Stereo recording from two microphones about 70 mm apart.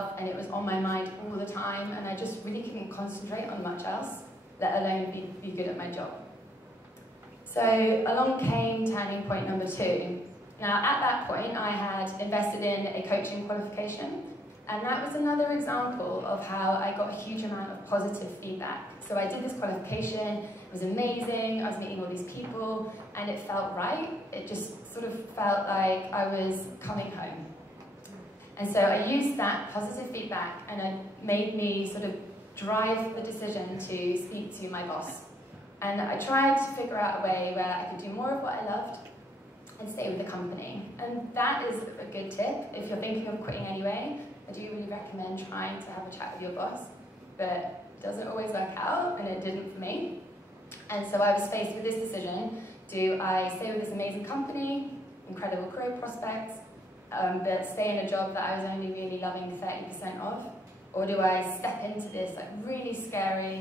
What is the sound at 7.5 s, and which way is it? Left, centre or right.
A woman's voice, left.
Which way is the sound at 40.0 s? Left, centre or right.
Left.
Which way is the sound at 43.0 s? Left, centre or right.
Left.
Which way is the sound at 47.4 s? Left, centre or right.
Left.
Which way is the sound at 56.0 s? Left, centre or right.
Left.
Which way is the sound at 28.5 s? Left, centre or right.
Left.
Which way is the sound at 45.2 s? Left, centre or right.
Left.